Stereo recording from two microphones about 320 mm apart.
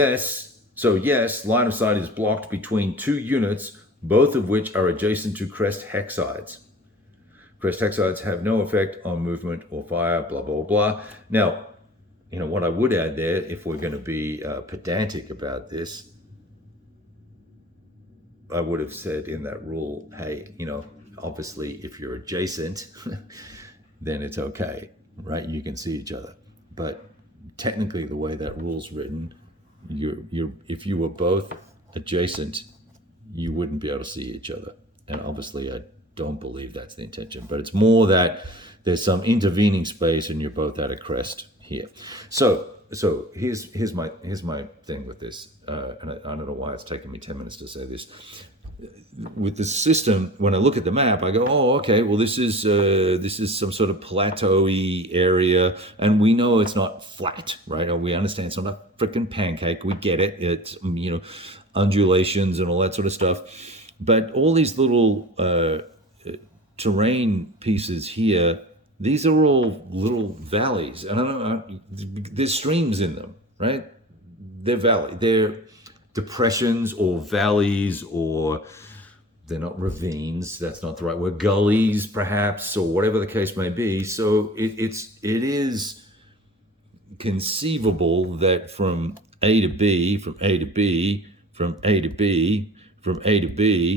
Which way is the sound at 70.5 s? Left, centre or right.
Centre.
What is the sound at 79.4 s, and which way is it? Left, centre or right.
Speech, centre.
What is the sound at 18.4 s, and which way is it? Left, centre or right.
Speech, centre.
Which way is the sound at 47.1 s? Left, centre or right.
Centre.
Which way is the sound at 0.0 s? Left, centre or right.
Centre.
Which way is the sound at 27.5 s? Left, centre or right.
Centre.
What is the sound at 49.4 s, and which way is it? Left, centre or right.
Speech, centre.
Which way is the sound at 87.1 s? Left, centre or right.
Centre.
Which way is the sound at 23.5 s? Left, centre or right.
Centre.